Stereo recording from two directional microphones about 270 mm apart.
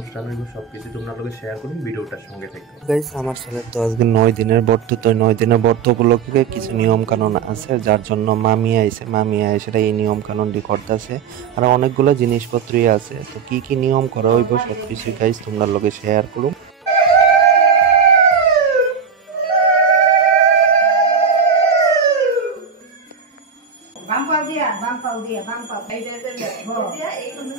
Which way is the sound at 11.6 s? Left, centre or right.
Right.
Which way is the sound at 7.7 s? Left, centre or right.
Right.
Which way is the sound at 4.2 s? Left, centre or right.
Right.